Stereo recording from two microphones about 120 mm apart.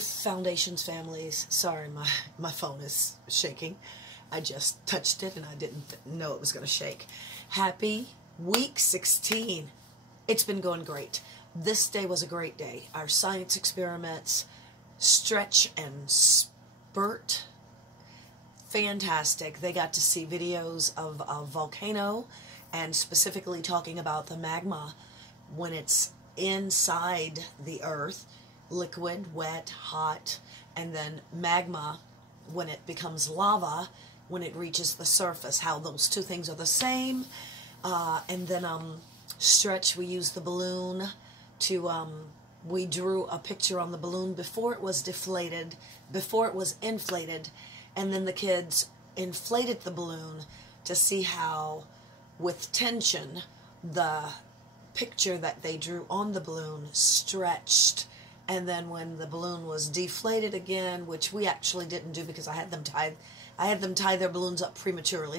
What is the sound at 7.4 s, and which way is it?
Speech, 30° right (ahead or behind).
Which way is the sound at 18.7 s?
30° right (ahead or behind).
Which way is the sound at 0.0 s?
30° right (ahead or behind).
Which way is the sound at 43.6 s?
25° right (ahead or behind).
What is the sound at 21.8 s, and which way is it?
A woman's voice, 25° right (ahead or behind).